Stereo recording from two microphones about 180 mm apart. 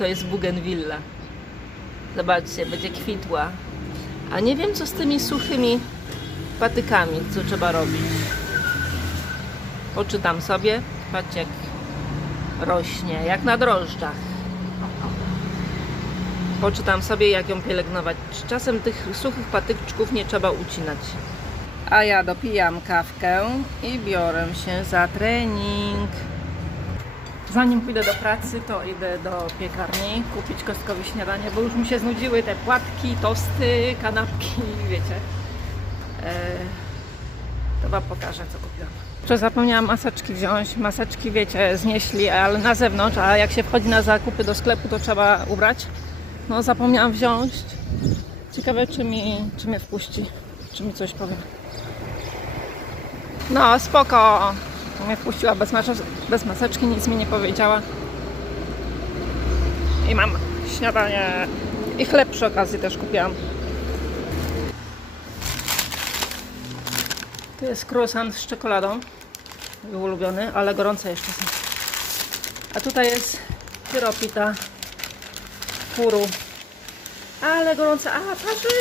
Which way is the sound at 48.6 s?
35° left (ahead or behind).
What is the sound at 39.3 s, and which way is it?
Speech, 10° left (ahead or behind).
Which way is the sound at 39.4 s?
15° left (ahead or behind).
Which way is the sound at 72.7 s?
10° left (ahead or behind).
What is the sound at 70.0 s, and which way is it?
Speech, 5° left (ahead or behind).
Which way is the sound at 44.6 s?
20° left (ahead or behind).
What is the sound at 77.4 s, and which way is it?
Speech, 10° left (ahead or behind).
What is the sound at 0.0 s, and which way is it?
Speech, centre (ahead or behind).